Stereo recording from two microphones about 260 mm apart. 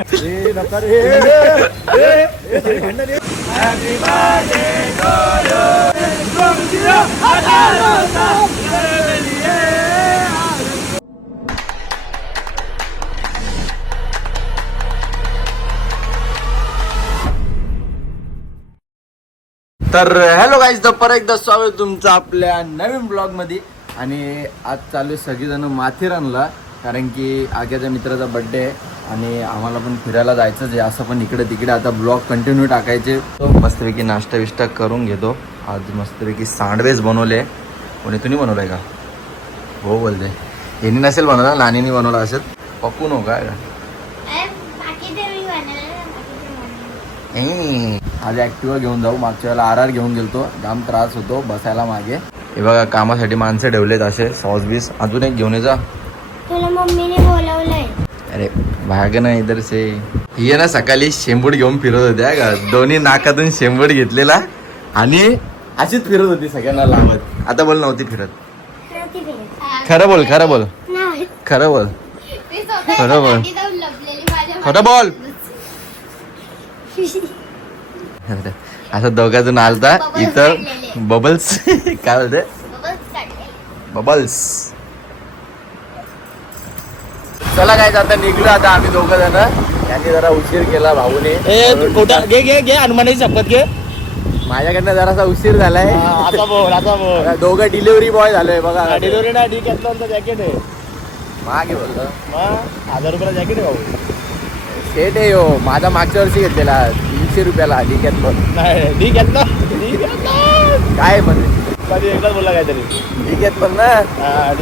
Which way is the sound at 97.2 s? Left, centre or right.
Centre.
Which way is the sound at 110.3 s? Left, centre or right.
Left.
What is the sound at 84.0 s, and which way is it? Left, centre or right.
Speech, centre.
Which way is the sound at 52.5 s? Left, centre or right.
Centre.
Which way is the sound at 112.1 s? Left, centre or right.
Left.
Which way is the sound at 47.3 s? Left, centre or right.
Centre.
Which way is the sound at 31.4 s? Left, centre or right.
Centre.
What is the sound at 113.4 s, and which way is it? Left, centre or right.
Speech, centre.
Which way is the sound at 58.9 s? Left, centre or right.
Centre.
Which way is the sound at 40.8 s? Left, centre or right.
Centre.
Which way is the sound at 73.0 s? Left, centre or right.
Centre.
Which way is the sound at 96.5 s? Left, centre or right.
Left.